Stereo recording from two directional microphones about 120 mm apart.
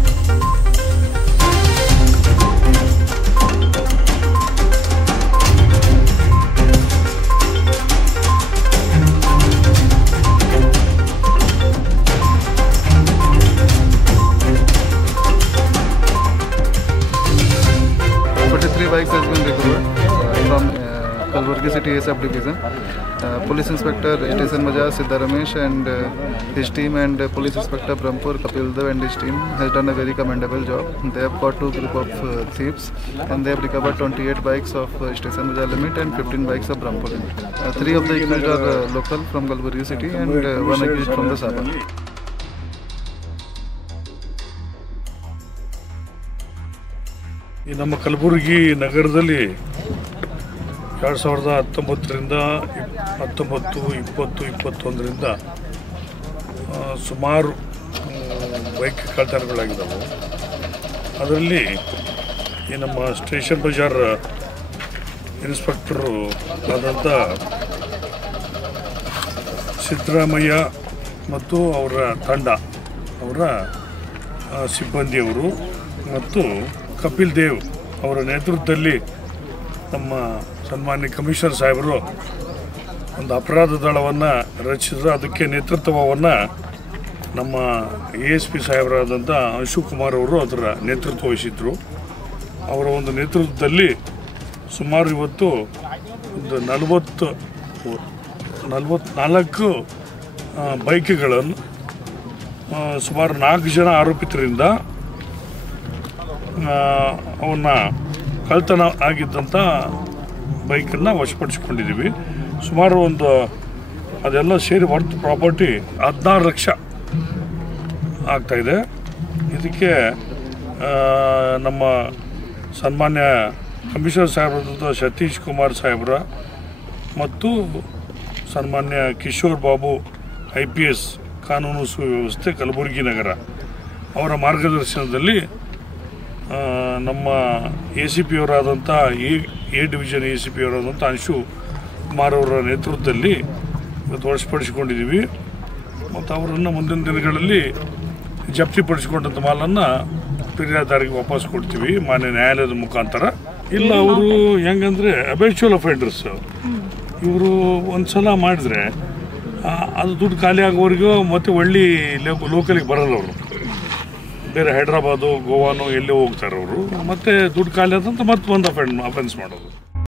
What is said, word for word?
forty-three bikes has been recovered uh, from uh, Kalburgi City A S application. Uh, Police Inspector Itisan Bajaj, Siddha Ramesh and uh, his team and uh, Police Inspector Brahmpur Kapil Dev and his team has done a very commendable job. They have caught two group of uh, thieves and they have recovered twenty-eight bikes of uh, Station Bajaj limit and fifteen bikes of Brahmpur limit. Uh, three of the accused are uh, local from Kalburgi City and uh, one accused from the Sabha. ನಮ್ಮ ಕಲಬುರಗಿ ನಗರದಲ್ಲಿ ಎರಡು ಸಾವಿರದ ಹತ್ತೊಂಬತ್ತರಿಂದ ಹತ್ತೊಂಬತ್ತು ಇಪ್ಪತ್ತು ಇಪ್ಪತ್ತೊಂದರಿಂದ ಸುಮಾರು bike ಕಳ್ಳತನಗಳಾಗಿದ್ದಾವೆ. ಅದರಲ್ಲಿ ಈ ನಮ್ಮ ಸ್ಟೇಷನ್ ಬಜಾರ್ ಇನ್ಸ್ಪೆಕ್ಟರು ಆದಂಥ ಸಿದ್ದರಾಮಯ್ಯ ಮತ್ತು ಅವರ ತಂಡ ಅವರ ಸಿಬ್ಬಂದಿಯವರು ಮತ್ತು ಕಪಿಲ್ ದೇವ್ ಅವರ ನೇತೃತ್ವದಲ್ಲಿ ನಮ್ಮ ಸನ್ಮಾನ್ಯ ಕಮಿಷನರ್ ಸಾಹೇಬರು ಒಂದು ಅಪರಾಧ ದಳವನ್ನು ರಚಿಸಿದ್ರು. ಅದಕ್ಕೆ ನೇತೃತ್ವವನ್ನು ನಮ್ಮ A S P ಸಾಹೇಬರಾದಂಥ Anshu Kumar ಅವರು ಅದರ ನೇತೃತ್ವ ವಹಿಸಿದ್ರು. ಅವರ ಒಂದು ನೇತೃತ್ವದಲ್ಲಿ ಸುಮಾರು ಇವತ್ತು ಒಂದು ನಲವತ್ತು ನಲವತ್ತ್ನಾಲ್ಕು ಬೈಕ್ಗಳನ್ನು ಸುಮಾರು ನಾಲ್ಕು ಜನ ಆರೋಪಿತರಿಂದ ಅವನ್ನ ಕಳ್ಳತನ ಆಗಿದ್ದಂಥ ಬೈಕನ್ನು ವಶಪಡಿಸಿಕೊಂಡಿದ್ದೀವಿ. ಸುಮಾರು ಒಂದು ಅದೆಲ್ಲ ಸೇರಿ ವರ್ತ್ ಪ್ರಾಪರ್ಟಿ ಹದಿನಾರು ಲಕ್ಷ ಆಗ್ತಾಯಿದೆ. ಇದಕ್ಕೆ ನಮ್ಮ ಸನ್ಮಾನ್ಯ ಕಮಿಷನರ್ ಸಾಹೇಬರಾದಂಥ ಸತೀಶ್ ಕುಮಾರ್ ಸಾಹೇಬ್ರ ಮತ್ತು ಸನ್ಮಾನ್ಯ Kishore Babu I P S ಕಾನೂನು ಸುವ್ಯವಸ್ಥೆ ಕಲಬುರಗಿ ನಗರ ಅವರ ಮಾರ್ಗದರ್ಶನದಲ್ಲಿ ನಮ್ಮ A C P ಅವರಾದಂಥ A A division A C P ಅವರಾದಂಥ Anshu Kumar ಅವರ ನೇತೃತ್ವದಲ್ಲಿ ಇವತ್ತು ವಶಪಡಿಸಿಕೊಂಡಿದ್ದೀವಿ. ಮತ್ತು ಅವರನ್ನು ಮುಂದಿನ ದಿನಗಳಲ್ಲಿ ಜಪ್ತಿಪಡಿಸಿಕೊಂಡಂಥ ಮಾಲನ್ನು ಫಿರ್ಯಾದಿದಾರರಿಗೆ ವಾಪಸ್ ಕೊಡ್ತೀವಿ ಮಾನ್ಯ ನ್ಯಾಯಾಲಯದ ಮುಖಾಂತರ. ಇಲ್ಲ ಅವರು ಹೆಂಗಂದರೆ ಅಬ್ಯಾಚುವಲ್ ಅಫೆಂಡರ್ಸ್, ಇವರು ಒಂದು ಸಲ ಮಾಡಿದ್ರೆ ಅದು ದುಡ್ಡು ಖಾಲಿ ಆಗೋವರೆಗೂ ಮತ್ತು ಒಳ್ಳೆ ಲೋಕಲಿಗೆ ಬರಲ್ಲ. ಅವರು ಬೇರೆ ಹೈದ್ರಾಬಾದು ಗೋವಾನೋ ಎಲ್ಲೇ ಹೋಗ್ತಾರೆ ಅವರು, ಮತ್ತು ದುಡ್ಡು ಖಾಲಿ ಆದಂತ ಮತ್ತೆ ಒಂದು ಅಫೆಂಡ್ ಅಫೆನ್ಸ್ ಮಾಡೋದು.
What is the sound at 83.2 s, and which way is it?
Speech, centre (ahead or behind).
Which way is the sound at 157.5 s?
5° left (ahead or behind).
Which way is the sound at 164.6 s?
Centre (ahead or behind).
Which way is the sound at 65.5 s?
Centre (ahead or behind).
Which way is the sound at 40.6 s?
25° left (ahead or behind).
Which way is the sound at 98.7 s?
5° left (ahead or behind).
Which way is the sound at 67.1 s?
Centre (ahead or behind).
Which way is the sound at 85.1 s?
Centre (ahead or behind).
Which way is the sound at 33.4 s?
5° left (ahead or behind).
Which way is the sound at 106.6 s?
5° left (ahead or behind).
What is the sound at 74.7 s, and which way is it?
Speech, centre (ahead or behind).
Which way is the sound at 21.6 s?
5° left (ahead or behind).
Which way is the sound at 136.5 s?
Centre (ahead or behind).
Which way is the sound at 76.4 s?
Centre (ahead or behind).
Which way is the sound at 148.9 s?
Centre (ahead or behind).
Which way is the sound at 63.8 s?
5° left (ahead or behind).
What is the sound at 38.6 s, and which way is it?
Speech, 5° left (ahead or behind).